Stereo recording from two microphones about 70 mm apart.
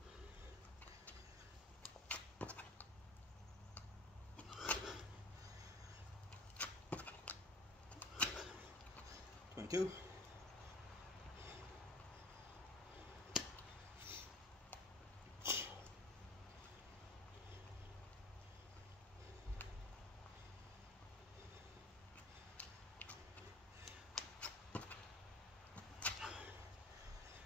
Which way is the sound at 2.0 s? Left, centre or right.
Centre.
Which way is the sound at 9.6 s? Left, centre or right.
Right.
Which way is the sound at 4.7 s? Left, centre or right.
Centre.